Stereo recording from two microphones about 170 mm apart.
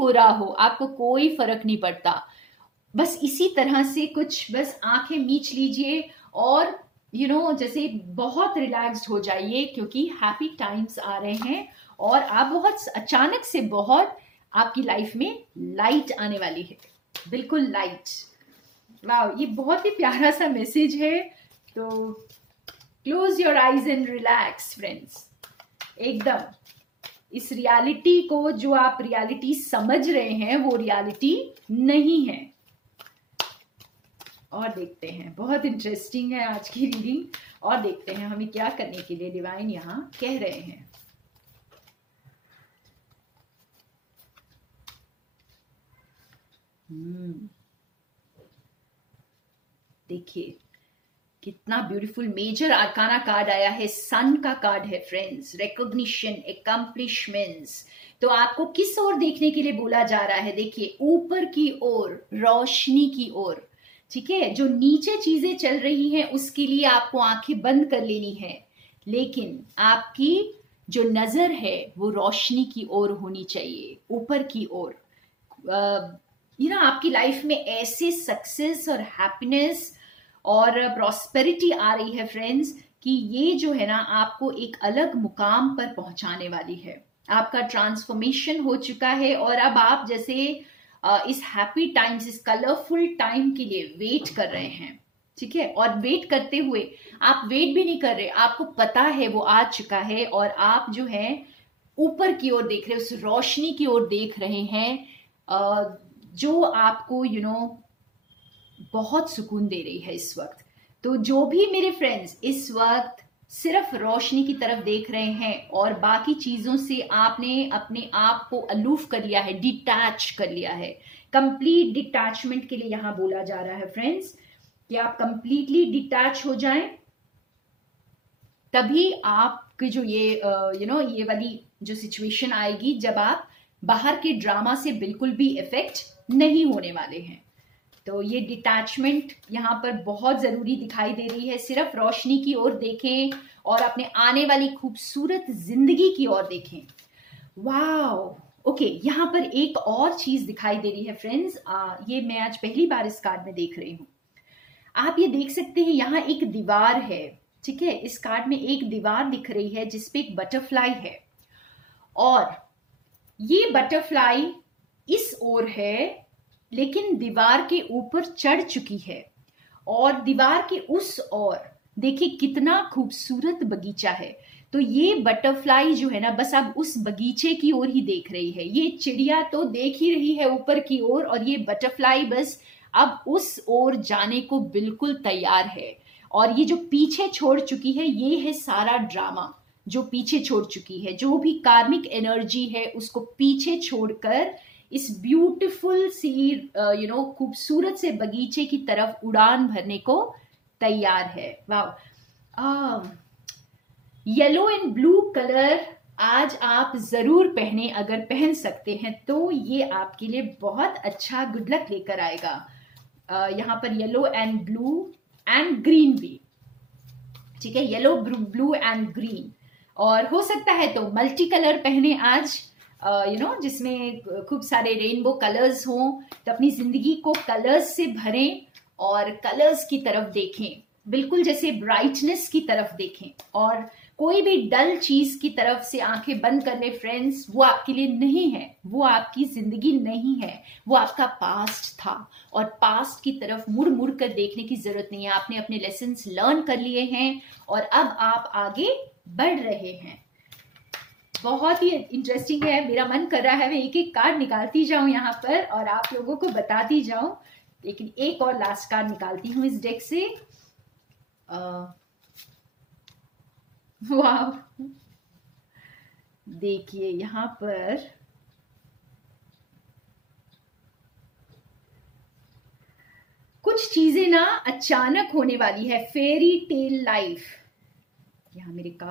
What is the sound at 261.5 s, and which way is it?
Speech, 55° right (ahead or behind).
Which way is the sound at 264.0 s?
55° right (ahead or behind).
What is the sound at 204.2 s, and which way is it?
Speech, 50° right (ahead or behind).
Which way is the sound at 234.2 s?
55° right (ahead or behind).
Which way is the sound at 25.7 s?
55° right (ahead or behind).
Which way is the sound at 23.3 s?
45° right (ahead or behind).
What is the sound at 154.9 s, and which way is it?
A woman's voice, 60° right (ahead or behind).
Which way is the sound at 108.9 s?
50° right (ahead or behind).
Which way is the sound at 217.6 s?
55° right (ahead or behind).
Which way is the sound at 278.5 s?
60° right (ahead or behind).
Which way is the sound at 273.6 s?
50° right (ahead or behind).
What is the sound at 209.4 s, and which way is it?
A woman's voice, 55° right (ahead or behind).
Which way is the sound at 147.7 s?
50° right (ahead or behind).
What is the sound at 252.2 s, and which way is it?
A woman's voice, 55° right (ahead or behind).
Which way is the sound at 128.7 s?
50° right (ahead or behind).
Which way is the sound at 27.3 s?
55° right (ahead or behind).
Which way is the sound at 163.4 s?
55° right (ahead or behind).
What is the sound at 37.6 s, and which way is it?
Speech, 60° right (ahead or behind).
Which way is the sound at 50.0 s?
55° right (ahead or behind).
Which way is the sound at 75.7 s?
45° right (ahead or behind).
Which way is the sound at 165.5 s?
60° right (ahead or behind).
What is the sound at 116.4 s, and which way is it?
A woman's voice, 50° right (ahead or behind).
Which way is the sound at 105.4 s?
45° right (ahead or behind).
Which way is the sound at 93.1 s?
55° right (ahead or behind).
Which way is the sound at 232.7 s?
55° right (ahead or behind).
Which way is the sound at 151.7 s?
50° right (ahead or behind).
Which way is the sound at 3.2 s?
45° right (ahead or behind).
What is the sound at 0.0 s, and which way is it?
A woman's voice, 35° right (ahead or behind).